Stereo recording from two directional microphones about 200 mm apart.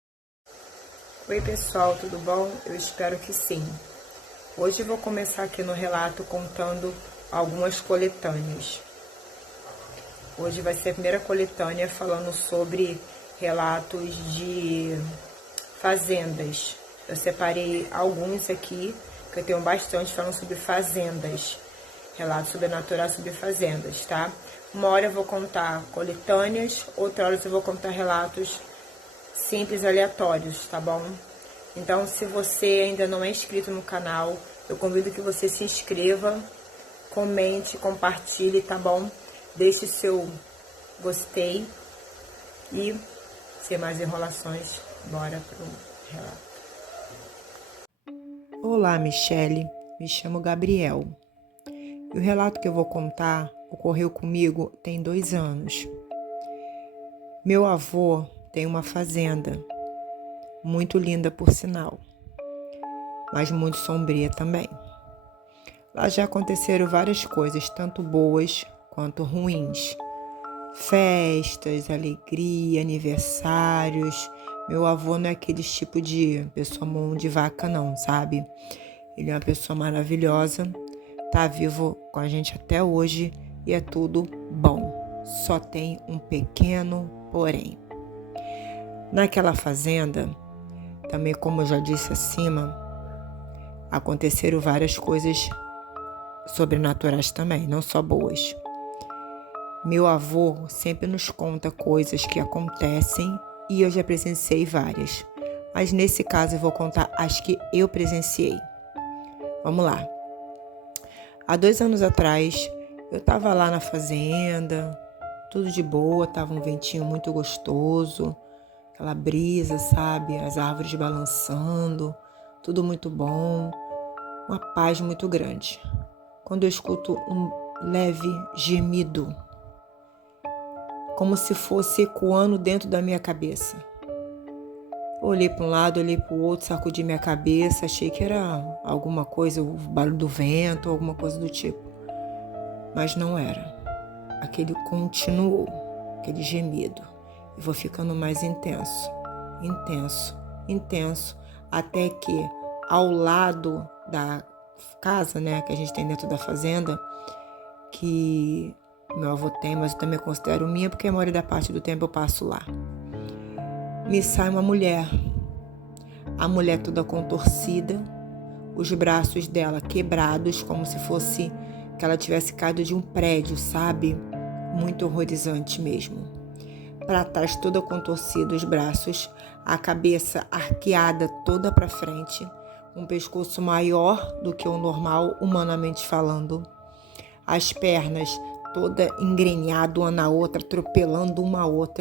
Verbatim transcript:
Oi pessoal, tudo bom? Eu espero que sim. Hoje eu vou começar aqui no relato contando algumas coletâneas. Hoje vai ser a primeira coletânea falando sobre relatos de fazendas. Eu separei alguns aqui, que eu tenho bastante falando sobre fazendas. Relatos sobrenaturais sobre fazendas, tá? Uma hora eu vou contar coletâneas, outra hora eu vou contar relatos simples aleatórios, tá bom? Então, se você ainda não é inscrito no canal, eu convido que você se inscreva, comente, compartilhe, tá bom? Deixe seu gostei e, sem mais enrolações, bora pro relato. Olá, Michele, me chamo Gabriel. E o relato que eu vou contar ocorreu comigo tem dois anos. Meu avô tem uma fazenda, muito linda por sinal, mas muito sombria também. Lá já aconteceram várias coisas, tanto boas quanto ruins. Festas, alegria, aniversários. Meu avô não é aquele tipo de pessoa mão de vaca não, sabe? Ele é uma pessoa maravilhosa, tá vivo com a gente até hoje e é tudo bom. Só tem um pequeno porém. Naquela fazenda, também como eu já disse acima, aconteceram várias coisas sobrenaturais também, não só boas. Meu avô sempre nos conta coisas que acontecem e eu já presenciei várias. Mas nesse caso eu vou contar as que eu presenciei. Vamos lá. Há dois anos atrás, eu estava lá na fazenda, tudo de boa, estava um ventinho muito gostoso, aquela brisa, sabe? As árvores balançando, tudo muito bom, uma paz muito grande. Quando eu escuto um leve gemido, como se fosse ecoando dentro da minha cabeça. Olhei para um lado, olhei para o outro, sacudi minha cabeça, achei que era alguma coisa, o barulho do vento, alguma coisa do tipo. Mas não era. Aquele continuou, aquele gemido. E vou ficando mais intenso, intenso, intenso, até que ao lado da casa, né, que a gente tem dentro da fazenda, que meu avô tem, mas eu também considero minha, porque a maioria da parte do tempo eu passo lá. Me sai uma mulher, a mulher toda contorcida, os braços dela quebrados, como se fosse que ela tivesse caído de um prédio, sabe? Muito horrorizante mesmo. Para trás toda contorcida, os braços, a cabeça arqueada toda para frente, um pescoço maior do que o normal, humanamente falando, as pernas toda engrenhada uma na outra, atropelando uma a outra.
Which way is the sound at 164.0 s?
40° right (ahead or behind).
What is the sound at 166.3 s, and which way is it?
Speech, 40° right (ahead or behind).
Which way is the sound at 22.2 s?
5° left (ahead or behind).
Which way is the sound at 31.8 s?
10° left (ahead or behind).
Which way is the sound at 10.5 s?
5° left (ahead or behind).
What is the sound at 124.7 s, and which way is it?
Speech, 35° right (ahead or behind).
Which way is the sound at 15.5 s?
5° left (ahead or behind).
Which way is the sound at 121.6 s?
15° right (ahead or behind).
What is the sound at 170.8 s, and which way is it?
A woman's voice, 40° right (ahead or behind).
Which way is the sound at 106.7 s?
40° right (ahead or behind).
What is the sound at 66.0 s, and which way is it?
Speech, 40° right (ahead or behind).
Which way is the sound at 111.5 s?
45° right (ahead or behind).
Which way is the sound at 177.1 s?
40° right (ahead or behind).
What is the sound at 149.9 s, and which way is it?
Speech, 40° right (ahead or behind).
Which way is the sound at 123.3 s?
20° right (ahead or behind).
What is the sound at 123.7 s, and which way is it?
Music, centre (ahead or behind).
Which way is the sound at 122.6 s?
30° right (ahead or behind).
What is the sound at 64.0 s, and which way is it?
Speech, 40° right (ahead or behind).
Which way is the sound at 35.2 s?
10° left (ahead or behind).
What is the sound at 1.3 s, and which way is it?
A woman's voice, 10° left (ahead or behind).